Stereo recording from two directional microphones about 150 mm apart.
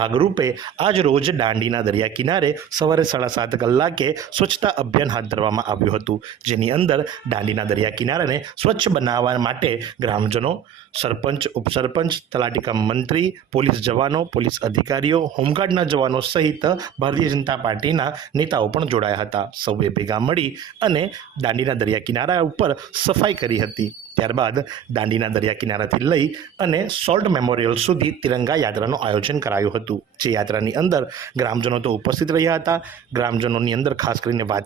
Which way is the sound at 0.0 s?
35° right (ahead or behind).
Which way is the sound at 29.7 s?
30° right (ahead or behind).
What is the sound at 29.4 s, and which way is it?
A man's voice, 20° right (ahead or behind).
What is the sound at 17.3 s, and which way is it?
A man's voice, 30° right (ahead or behind).